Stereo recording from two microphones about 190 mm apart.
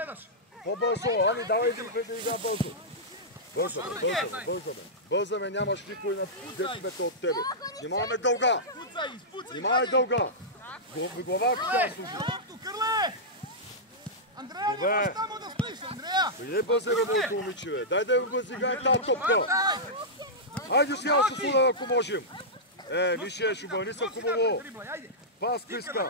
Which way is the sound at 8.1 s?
70° left (ahead or behind).